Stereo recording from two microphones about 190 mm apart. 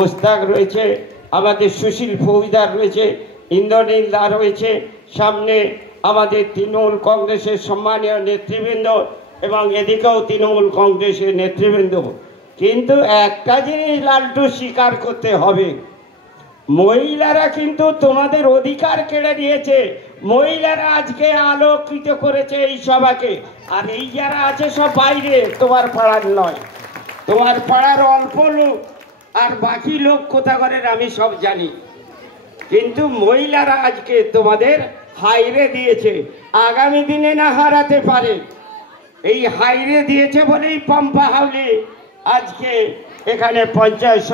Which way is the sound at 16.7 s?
30° left (ahead or behind).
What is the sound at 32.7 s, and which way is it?
A man's voice, 55° right (ahead or behind).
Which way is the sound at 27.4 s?
40° right (ahead or behind).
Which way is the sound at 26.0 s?
15° left (ahead or behind).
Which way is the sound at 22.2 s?
35° left (ahead or behind).